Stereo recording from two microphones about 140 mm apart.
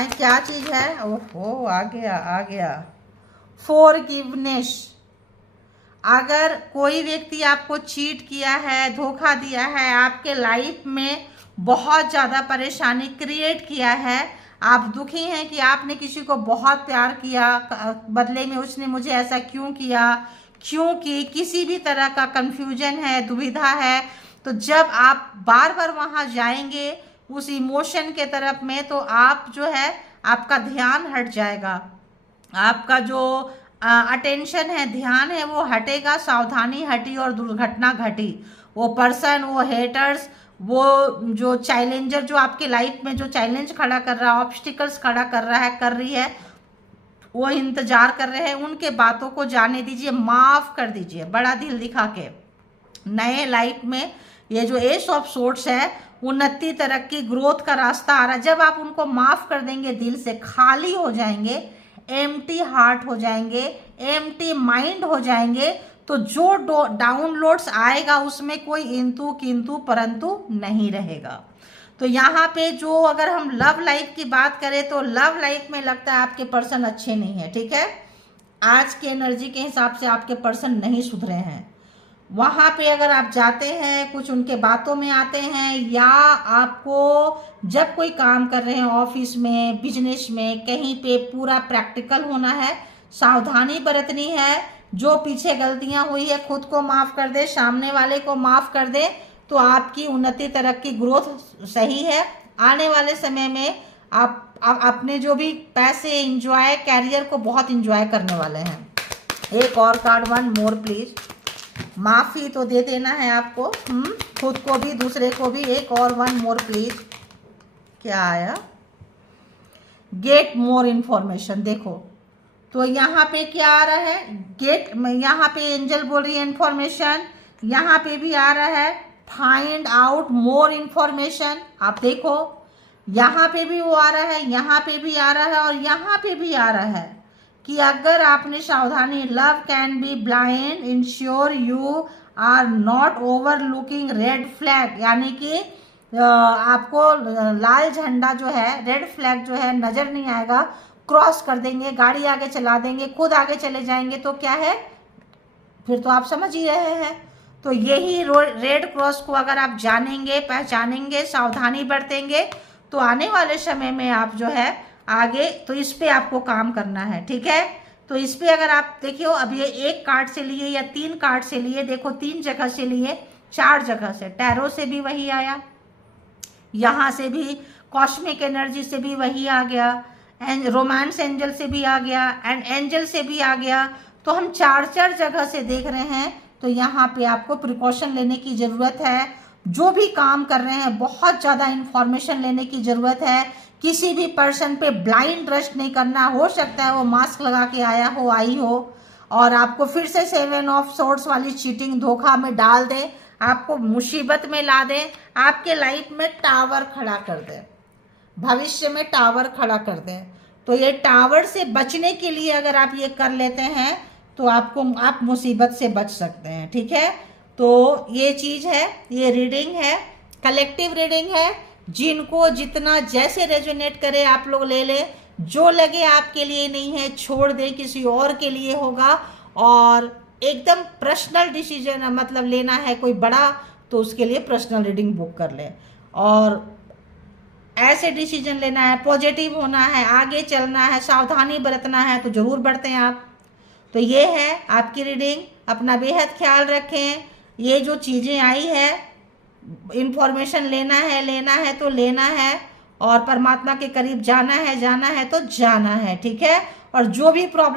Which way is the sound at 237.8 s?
50° right (ahead or behind).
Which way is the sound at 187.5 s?
30° right (ahead or behind).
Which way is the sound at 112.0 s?
20° right (ahead or behind).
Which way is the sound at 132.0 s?
30° right (ahead or behind).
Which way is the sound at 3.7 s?
25° right (ahead or behind).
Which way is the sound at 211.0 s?
50° right (ahead or behind).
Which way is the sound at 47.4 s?
10° right (ahead or behind).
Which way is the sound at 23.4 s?
5° right (ahead or behind).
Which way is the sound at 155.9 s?
30° right (ahead or behind).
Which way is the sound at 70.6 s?
5° right (ahead or behind).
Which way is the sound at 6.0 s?
25° right (ahead or behind).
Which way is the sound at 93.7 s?
40° right (ahead or behind).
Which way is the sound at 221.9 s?
45° right (ahead or behind).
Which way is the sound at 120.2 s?
25° right (ahead or behind).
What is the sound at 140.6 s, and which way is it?
Speech, 25° right (ahead or behind).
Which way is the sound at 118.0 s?
20° right (ahead or behind).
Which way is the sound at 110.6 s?
10° right (ahead or behind).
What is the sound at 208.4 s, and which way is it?
A woman's voice, 30° right (ahead or behind).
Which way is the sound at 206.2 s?
20° right (ahead or behind).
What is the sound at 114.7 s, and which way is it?
Speech, 20° right (ahead or behind).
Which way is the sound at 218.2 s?
45° right (ahead or behind).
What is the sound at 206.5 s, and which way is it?
A woman's voice, 30° right (ahead or behind).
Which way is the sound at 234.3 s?
55° right (ahead or behind).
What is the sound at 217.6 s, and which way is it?
A woman's voice, 60° right (ahead or behind).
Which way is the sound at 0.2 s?
25° right (ahead or behind).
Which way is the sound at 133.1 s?
25° right (ahead or behind).